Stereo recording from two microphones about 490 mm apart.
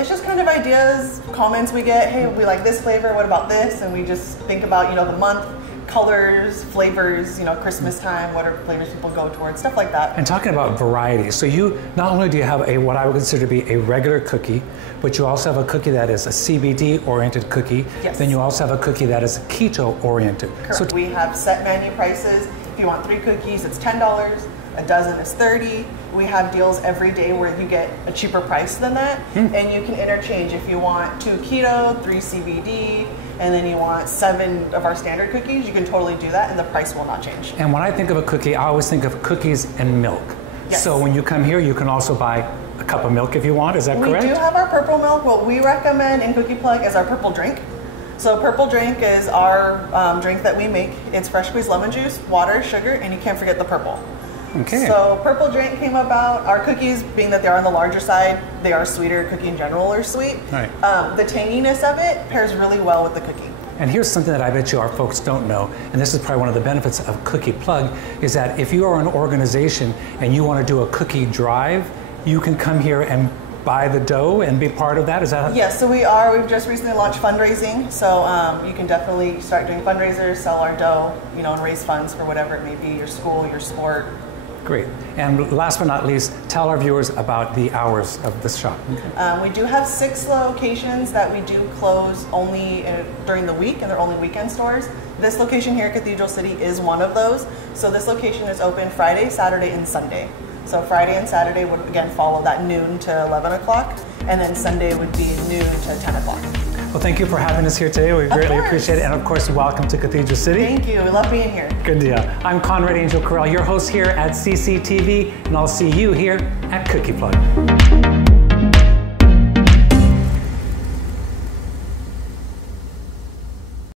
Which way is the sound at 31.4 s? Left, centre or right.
Left.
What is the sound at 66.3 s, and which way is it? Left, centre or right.
Speech, right.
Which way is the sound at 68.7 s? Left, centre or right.
Right.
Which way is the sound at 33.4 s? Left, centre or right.
Left.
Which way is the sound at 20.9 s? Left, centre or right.
Left.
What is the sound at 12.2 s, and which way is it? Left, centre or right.
Speech, right.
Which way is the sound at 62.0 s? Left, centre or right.
Left.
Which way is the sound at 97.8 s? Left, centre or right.
Left.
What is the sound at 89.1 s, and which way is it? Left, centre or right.
A woman's voice, left.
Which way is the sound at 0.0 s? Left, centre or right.
Left.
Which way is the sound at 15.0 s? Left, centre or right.
Right.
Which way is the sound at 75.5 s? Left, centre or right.
Left.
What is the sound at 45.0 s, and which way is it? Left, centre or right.
A woman's voice, left.